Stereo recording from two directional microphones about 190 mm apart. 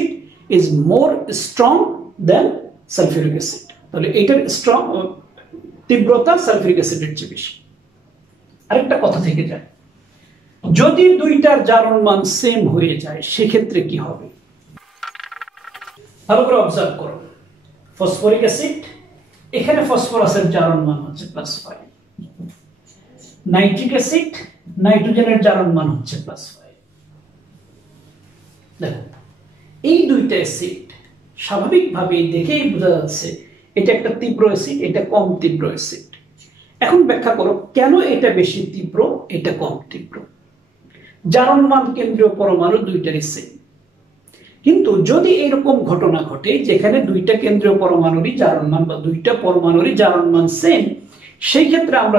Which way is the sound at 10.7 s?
Centre (ahead or behind).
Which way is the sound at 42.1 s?
10° right (ahead or behind).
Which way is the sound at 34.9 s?
15° right (ahead or behind).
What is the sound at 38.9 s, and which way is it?
Speech, 10° right (ahead or behind).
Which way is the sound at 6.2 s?
15° right (ahead or behind).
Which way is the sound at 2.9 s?
15° right (ahead or behind).